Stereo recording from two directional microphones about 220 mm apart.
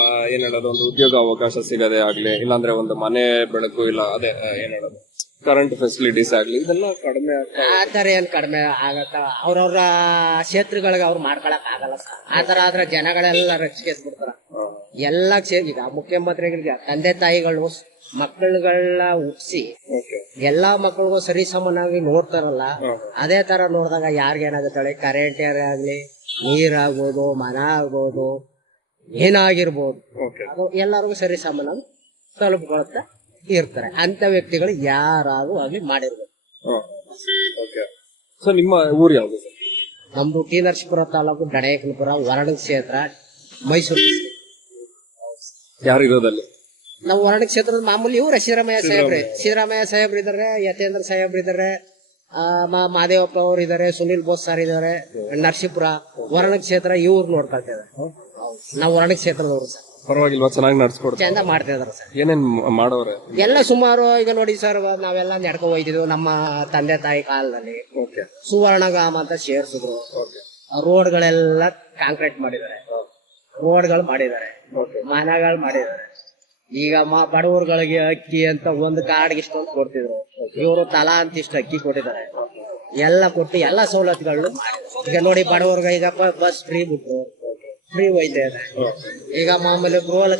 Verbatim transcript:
ಏನ್ ಹೇಳೋದು, ಒಂದು ಉದ್ಯೋಗ ಅವಕಾಶ ಸಿಗದೆ ಆಗ್ಲಿ, ಇಲ್ಲಾಂದ್ರೆ ಒಂದು ಮನೆ ಬೆಳಕು ಇಲ್ಲ, ಅದೇ ಏನ್ ಹೇಳೋದು ಕರೆಂಟ್ ಫೆಸಿಲಿಟೀಸ್ ಆಗ್ಲಿ, ಇದೆಲ್ಲ ಕಡಿಮೆ ಆತರ ಏನ್ ಕಡಿಮೆ ಆಗತ್ತ. ಅವ್ರವ್ರ ಕ್ಷೇತ್ರಗಳಿಗೆ ಅವ್ರು ಮಾಡ್ಕೊಳಕ್ ಆಗಲ್ಲ ಸರ್. ಆತರ ಆದ್ರೆ ಜನಗಳೆಲ್ಲ ರಚಿಸ್ಬಿಡ್ತಾರ. ಎಲ್ಲಾ ಈಗ ಮುಖ್ಯಮಂತ್ರಿಗಳಿಗೆ ತಂದೆ ತಾಯಿಗಳು ಮಕ್ಕಳುಗಳನ್ನ ಹುಟ್ಟಿಸಿ ಎಲ್ಲಾ ಮಕ್ಕಳಿಗೂ ಸರಿ ಸಮನಾಗಿ ನೋಡ್ತಾರಲ್ಲ, ಅದೇ ತರ ನೋಡಿದಾಗ ಯಾರಿಗೇನಾಗುತ್ತೆ, ಕರೆಂಟ್ ಆಗ್ಲಿ, ನೀರಾಗ್ಬೋದು, ಮನ ಆಗ್ಬೋದು, ಏನಾಗಿರ್ಬೋದು, ಅದು ಎಲ್ಲರಿಗೂ ಸರಿ ಸಮಾನಾಗಿ ತಲುಪ್ಕೊಳ್ತಾ ಇರ್ತಾರೆ. ಅಂತ ವ್ಯಕ್ತಿಗಳು ಯಾರಾದ್ರೂ ಆಗ್ಲಿ ಮಾಡಿರ್ಬೇಕು. ನಿಮ್ಮ ಊರು ಯಾವ್ದು? ನಮ್ದು ಟಿ ನರಸೀಪುರ ತಾಲೂಕು ಗಣೇಕನಪುರ, ವರಣ ಕ್ಷೇತ್ರ, ಮೈಸೂರು. ಯಾರು ಇರೋದಲ್ಲಿ? ನಾವು ವರಣ ಕ್ಷೇತ್ರದ ಮಾಮೂಲಿ ಇವ್ರೆ ಸಿದ್ದರಾಮಯ್ಯ ಸಾಹೇಬ್ರೆ. ಸಿದ್ದರಾಮಯ್ಯ ಸಾಹೇಬ್ರು ಇದಾರೆ, ಯತೇಂದ್ರ ಸಾಹೇಬ್ರು ಇದಾರೆ, ಮಾದೇವಪ್ಪ ಅವ್ರು ಇದಾರೆ, ಸುನಿಲ್ ಬೋಸ್ ಸರ್ ಇದಾರೆ. ನರಸೀಪುರ ವರಣ ಕ್ಷೇತ್ರ ಇವ್ರು ನೋಡ್ಕೊಳ್ತಿದ್ದಾರೆ. ನಾವು ವರಣ ಕ್ಷೇತ್ರದವ್ರು ಸರ್. ಪರವಾಗಿಲ್ವಾ? ಚೆನ್ನಾಗಿ ನಡ್ಸ್ಕೊಡ್ತಾರೆ, ಚಂದ ಮಾಡ್ತಾ ಇದಾರೆ ಸರ್. ಏನೇನ್ ಮಾಡೋರೆ ಎಲ್ಲ ಸುಮಾರು. ಈಗ ನೋಡಿ ಸರ್, ನಾವೆಲ್ಲ ನಡ್ಕೊ ಹೋಯ್ತಿದ್ವಿ ನಮ್ಮ ತಂದೆ ತಾಯಿ ಕಾಲದಲ್ಲಿ. ಸುವರ್ಣಗಾಮ ಅಂತ ಸೇರ್ಸಿದ್ರು. ರೋಡ್ಗಳೆಲ್ಲ ಕಾಂಕ್ರೀಟ್ ಮಾಡಿದ್ದಾರೆ, ರೋಡ್ಗಳು ಮಾಡಿದ್ದಾರೆ, ಮನೆಗಳು ಮಾಡಿದ್ದಾರೆ. ಈಗ ಬಡವರುಗಳಿಗೆ ಅಕ್ಕಿ ಅಂತ ಒಂದು ಕಾರ್ಡ್ಗೆ ಇಷ್ಟೊಂದು ಕೊಡ್ತಿದ್ರು, ಇವರು ತಲಾ ಅಂತ ಇಷ್ಟು ಅಕ್ಕಿ ಕೊಟ್ಟಿದ್ದಾರೆ. ಎಲ್ಲ ಕೊಟ್ಟು ಎಲ್ಲಾ ಸವಲತ್ತುಗಳು ಮಾಡಿದ್ದಾರೆ. ಈಗ ನೋಡಿ ಬಡವರ್ಗ ಈಗ ಬಸ್ ಫ್ರೀ ಬಿಟ್ಟು ಫ್ರೀ ಹೋಯ್ತಾ ಇದೆ. ಈಗ ಮಾಮೂಲಿ ಗೃಹ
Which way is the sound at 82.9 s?
50° right (ahead or behind).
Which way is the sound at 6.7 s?
45° left (ahead or behind).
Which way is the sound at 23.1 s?
50° right (ahead or behind).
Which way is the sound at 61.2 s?
45° right (ahead or behind).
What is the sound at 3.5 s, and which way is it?
Speech, 20° right (ahead or behind).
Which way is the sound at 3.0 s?
Centre (ahead or behind).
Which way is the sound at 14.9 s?
50° right (ahead or behind).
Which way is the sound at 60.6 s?
35° right (ahead or behind).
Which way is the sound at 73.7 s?
50° right (ahead or behind).